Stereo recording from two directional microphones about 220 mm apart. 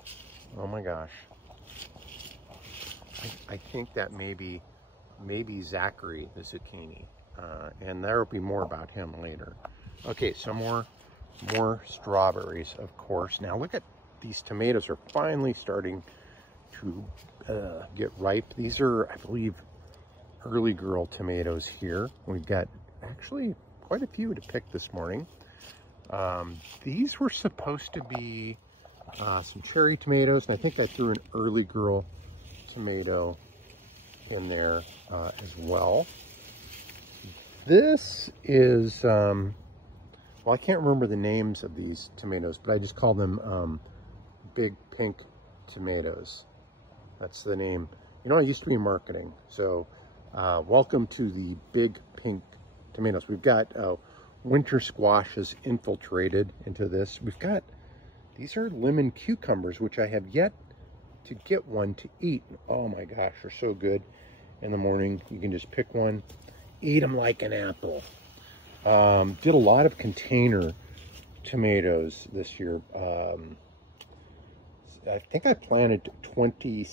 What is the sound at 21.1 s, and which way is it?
Speech, 10° left (ahead or behind).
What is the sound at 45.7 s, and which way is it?
Speech, 20° right (ahead or behind).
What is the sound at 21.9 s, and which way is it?
Speech, 10° right (ahead or behind).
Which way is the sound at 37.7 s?
45° right (ahead or behind).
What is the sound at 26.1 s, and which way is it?
Speech, 10° left (ahead or behind).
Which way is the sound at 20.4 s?
10° right (ahead or behind).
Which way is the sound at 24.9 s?
5° right (ahead or behind).